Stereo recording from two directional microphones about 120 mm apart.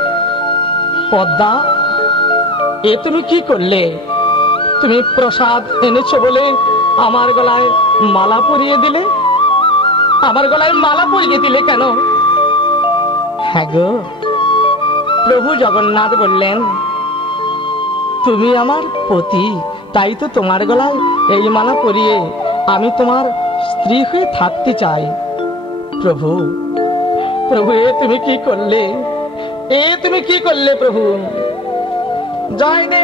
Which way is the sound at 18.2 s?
45° left (ahead or behind).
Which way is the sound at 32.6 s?
45° left (ahead or behind).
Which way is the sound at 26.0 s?
40° left (ahead or behind).